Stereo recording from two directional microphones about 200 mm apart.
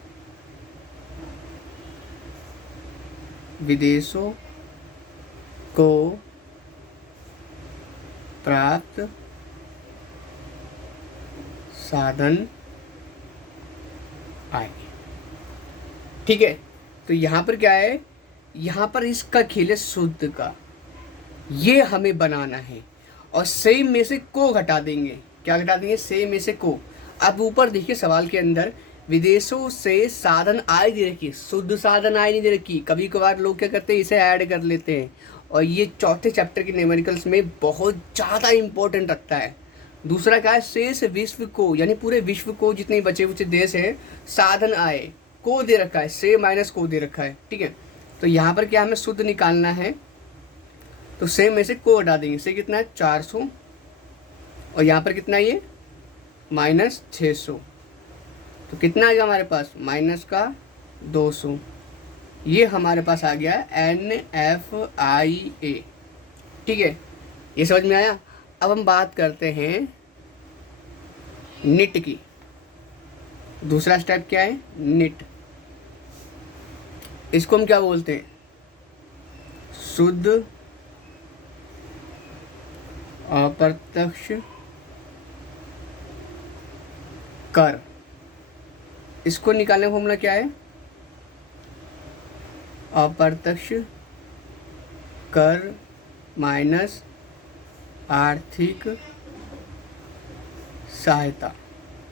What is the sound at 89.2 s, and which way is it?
Speech, 55° left (ahead or behind).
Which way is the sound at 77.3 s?
60° left (ahead or behind).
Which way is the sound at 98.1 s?
55° left (ahead or behind).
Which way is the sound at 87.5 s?
55° left (ahead or behind).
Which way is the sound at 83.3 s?
55° left (ahead or behind).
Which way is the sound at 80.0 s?
55° left (ahead or behind).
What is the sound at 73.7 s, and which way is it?
Speech, 55° left (ahead or behind).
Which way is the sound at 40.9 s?
50° left (ahead or behind).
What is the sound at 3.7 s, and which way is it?
Speech, 60° left (ahead or behind).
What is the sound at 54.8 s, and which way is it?
Speech, 55° left (ahead or behind).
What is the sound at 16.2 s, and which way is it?
Speech, 35° left (ahead or behind).